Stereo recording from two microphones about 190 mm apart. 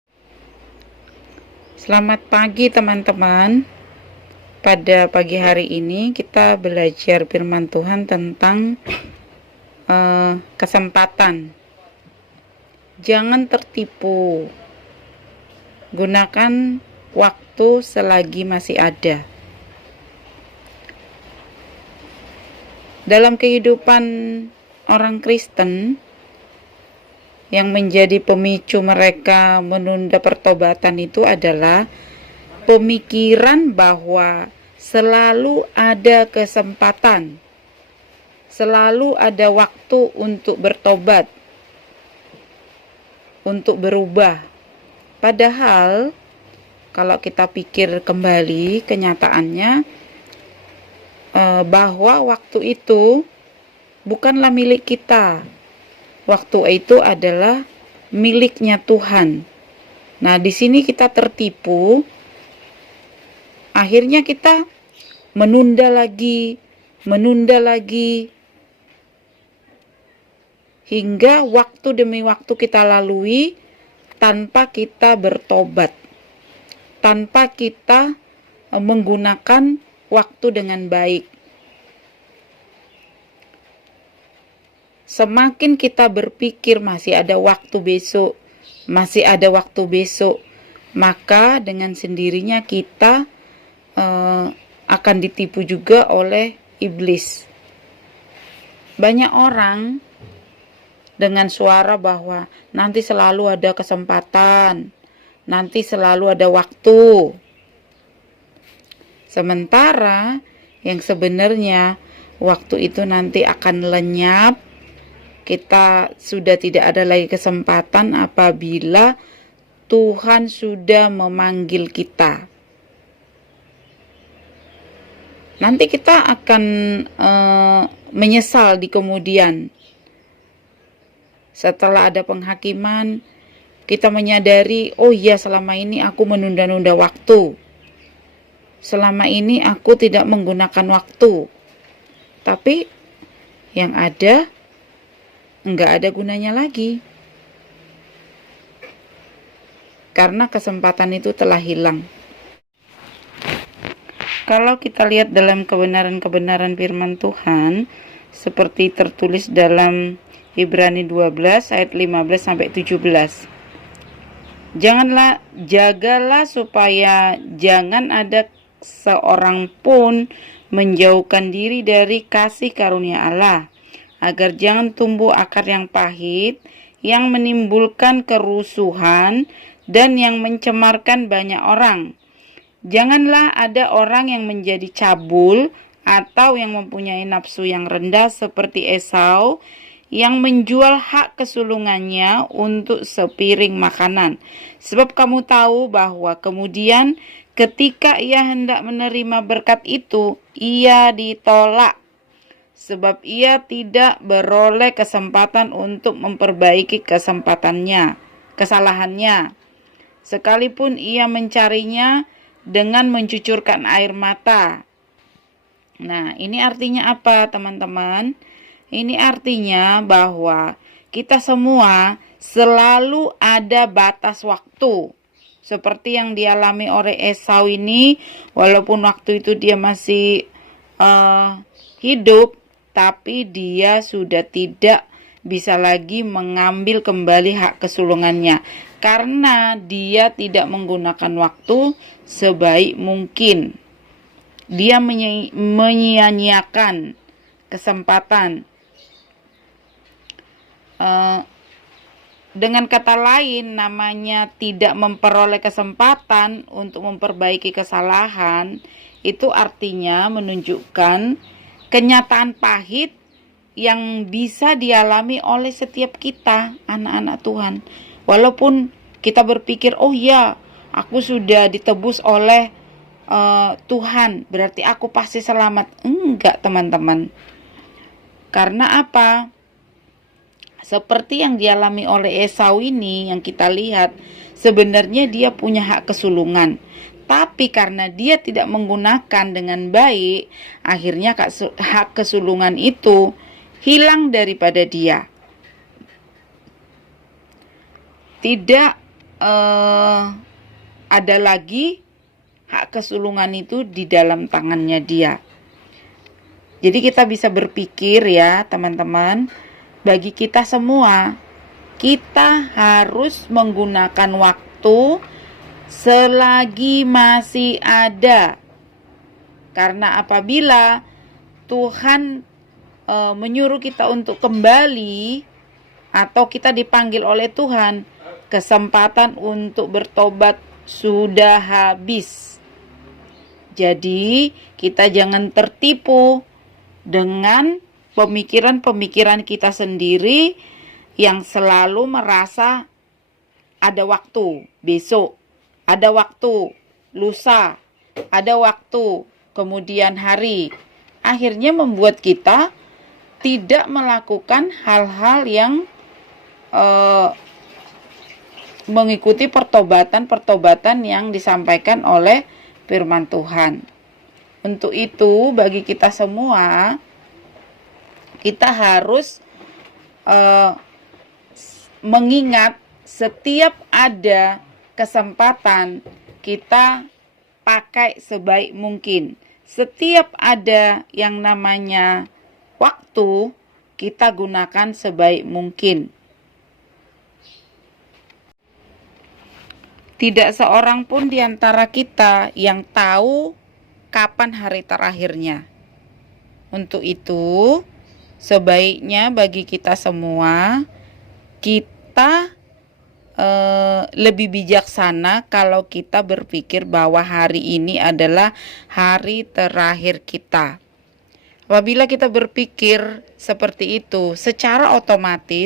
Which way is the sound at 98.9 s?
50° right (ahead or behind).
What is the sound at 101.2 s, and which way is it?
Speech, 50° right (ahead or behind).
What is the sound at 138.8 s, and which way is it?
Speech, 50° right (ahead or behind).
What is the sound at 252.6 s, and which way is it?
Speech, 40° right (ahead or behind).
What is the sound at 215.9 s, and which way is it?
Speech, 40° right (ahead or behind).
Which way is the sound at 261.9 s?
45° right (ahead or behind).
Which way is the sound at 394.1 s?
80° right.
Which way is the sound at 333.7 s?
40° right (ahead or behind).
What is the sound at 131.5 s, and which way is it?
Speech, 50° right (ahead or behind).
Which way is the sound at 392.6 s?
70° right (ahead or behind).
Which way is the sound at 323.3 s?
40° right (ahead or behind).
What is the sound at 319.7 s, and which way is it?
Speech, 40° right (ahead or behind).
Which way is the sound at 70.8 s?
50° right (ahead or behind).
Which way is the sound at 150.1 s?
50° right (ahead or behind).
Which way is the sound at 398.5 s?
70° right (ahead or behind).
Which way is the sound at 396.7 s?
65° right (ahead or behind).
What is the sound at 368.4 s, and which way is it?
Speech, 40° right (ahead or behind).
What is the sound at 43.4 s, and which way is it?
Speech, 50° right (ahead or behind).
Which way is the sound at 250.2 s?
45° right (ahead or behind).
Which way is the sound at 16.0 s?
50° right (ahead or behind).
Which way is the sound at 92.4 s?
50° right (ahead or behind).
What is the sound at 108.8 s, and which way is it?
Speech, 50° right (ahead or behind).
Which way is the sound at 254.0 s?
45° right (ahead or behind).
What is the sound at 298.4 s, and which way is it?
A woman's voice, 45° right (ahead or behind).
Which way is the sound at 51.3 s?
50° right (ahead or behind).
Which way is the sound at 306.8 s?
40° right (ahead or behind).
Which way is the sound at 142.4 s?
50° right (ahead or behind).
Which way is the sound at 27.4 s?
50° right (ahead or behind).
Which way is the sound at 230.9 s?
45° right (ahead or behind).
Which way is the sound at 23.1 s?
55° right (ahead or behind).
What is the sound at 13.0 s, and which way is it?
A woman's voice, 50° right (ahead or behind).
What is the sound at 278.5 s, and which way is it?
A woman's voice, 45° right (ahead or behind).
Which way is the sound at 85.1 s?
50° right (ahead or behind).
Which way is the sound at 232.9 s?
45° right (ahead or behind).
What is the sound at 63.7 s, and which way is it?
Speech, 50° right (ahead or behind).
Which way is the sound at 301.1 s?
45° right (ahead or behind).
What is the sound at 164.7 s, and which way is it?
Speech, 45° right (ahead or behind).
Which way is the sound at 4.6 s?
55° right (ahead or behind).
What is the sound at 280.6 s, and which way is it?
Speech, 40° right (ahead or behind).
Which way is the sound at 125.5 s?
50° right (ahead or behind).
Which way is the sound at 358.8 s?
40° right (ahead or behind).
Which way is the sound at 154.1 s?
45° right (ahead or behind).